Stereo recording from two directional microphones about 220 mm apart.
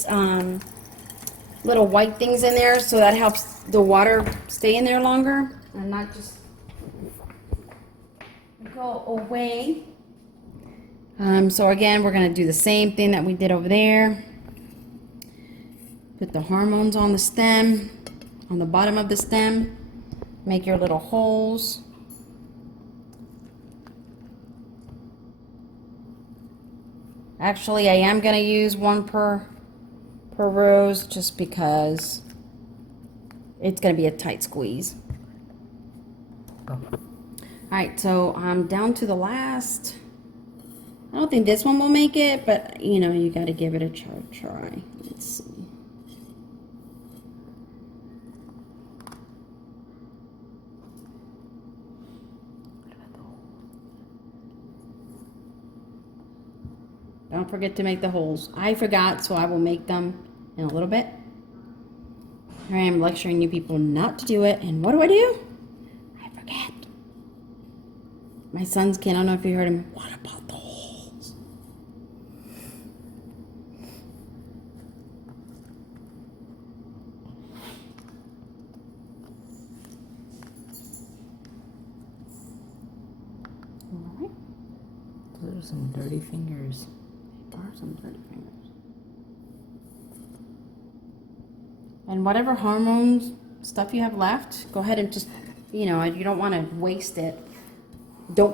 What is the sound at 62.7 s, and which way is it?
Speech, 35° right (ahead or behind).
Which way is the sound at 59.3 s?
30° right (ahead or behind).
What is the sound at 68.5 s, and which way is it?
Speech, 35° right (ahead or behind).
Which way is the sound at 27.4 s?
35° right (ahead or behind).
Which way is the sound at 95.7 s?
30° right (ahead or behind).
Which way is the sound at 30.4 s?
30° right (ahead or behind).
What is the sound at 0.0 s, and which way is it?
A woman's voice, 35° right (ahead or behind).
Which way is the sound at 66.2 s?
25° right (ahead or behind).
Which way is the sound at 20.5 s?
45° right (ahead or behind).